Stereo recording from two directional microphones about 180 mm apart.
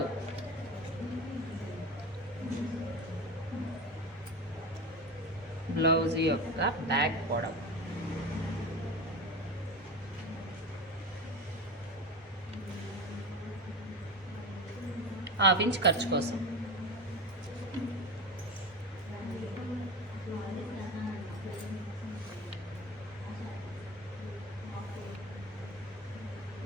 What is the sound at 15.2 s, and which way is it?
A woman's voice, 70° right (ahead or behind).